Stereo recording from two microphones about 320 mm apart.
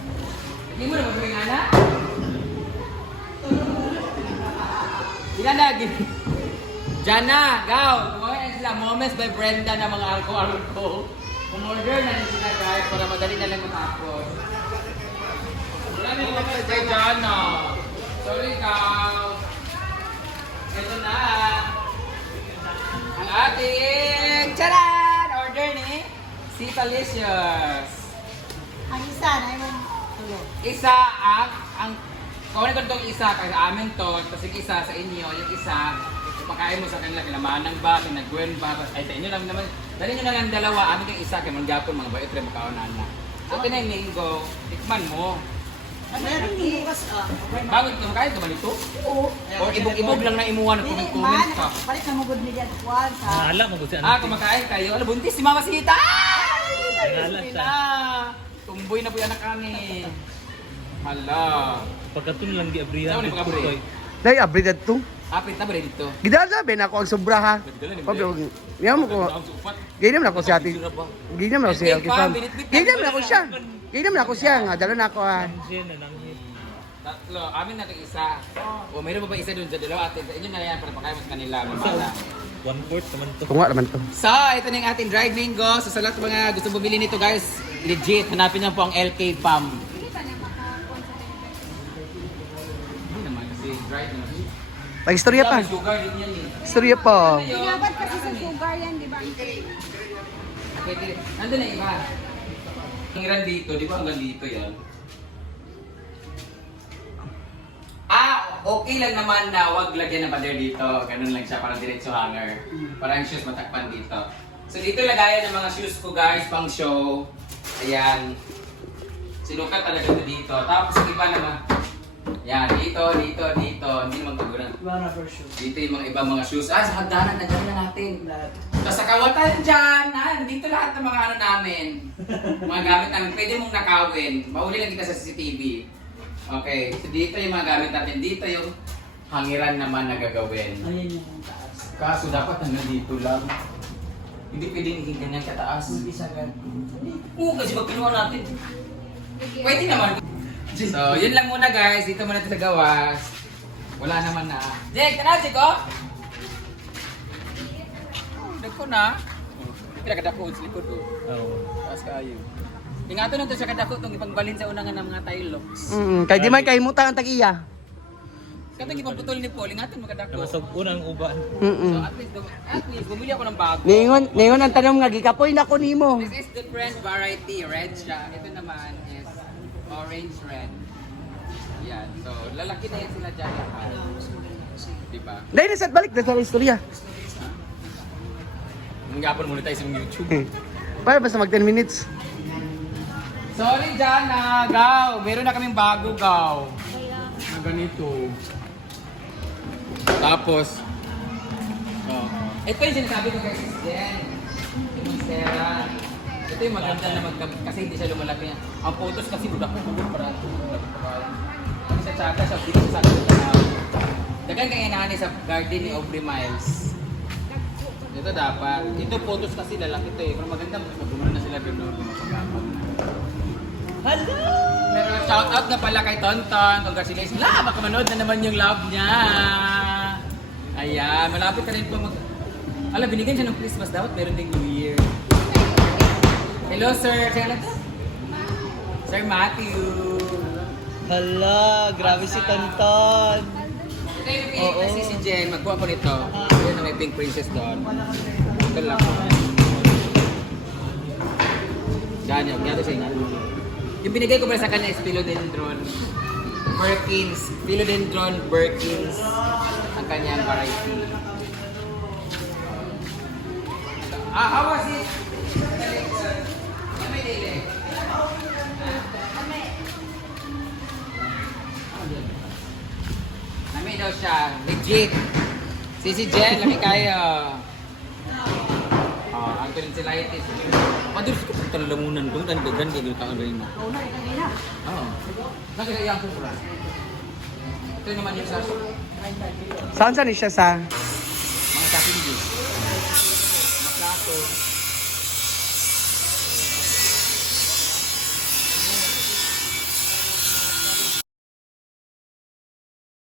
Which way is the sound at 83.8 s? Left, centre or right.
Centre.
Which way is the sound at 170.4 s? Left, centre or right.
Right.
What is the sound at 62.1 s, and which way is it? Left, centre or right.
Speech, right.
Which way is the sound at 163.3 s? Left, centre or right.
Centre.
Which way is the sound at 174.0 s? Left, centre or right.
Centre.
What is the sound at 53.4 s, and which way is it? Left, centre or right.
Speech, right.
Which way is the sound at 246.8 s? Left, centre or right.
Centre.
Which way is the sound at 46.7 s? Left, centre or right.
Centre.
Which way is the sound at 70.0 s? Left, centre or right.
Centre.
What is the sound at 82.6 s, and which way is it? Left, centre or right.
Speech, right.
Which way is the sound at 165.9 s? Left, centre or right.
Centre.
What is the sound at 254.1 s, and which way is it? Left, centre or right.
A man's voice, centre.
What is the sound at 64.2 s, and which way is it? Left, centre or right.
Speech, centre.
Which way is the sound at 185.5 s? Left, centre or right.
Centre.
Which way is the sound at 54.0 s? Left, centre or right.
Centre.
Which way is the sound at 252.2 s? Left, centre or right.
Centre.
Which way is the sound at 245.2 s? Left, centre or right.
Centre.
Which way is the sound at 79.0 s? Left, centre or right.
Centre.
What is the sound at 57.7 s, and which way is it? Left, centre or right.
Speech, centre.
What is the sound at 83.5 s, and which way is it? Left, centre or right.
Speech, centre.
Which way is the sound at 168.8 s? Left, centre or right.
Centre.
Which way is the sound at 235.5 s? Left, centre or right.
Centre.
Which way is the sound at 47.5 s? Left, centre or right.
Centre.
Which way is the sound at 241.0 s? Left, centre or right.
Right.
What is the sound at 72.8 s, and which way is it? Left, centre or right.
Speech, centre.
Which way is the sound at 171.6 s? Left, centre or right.
Centre.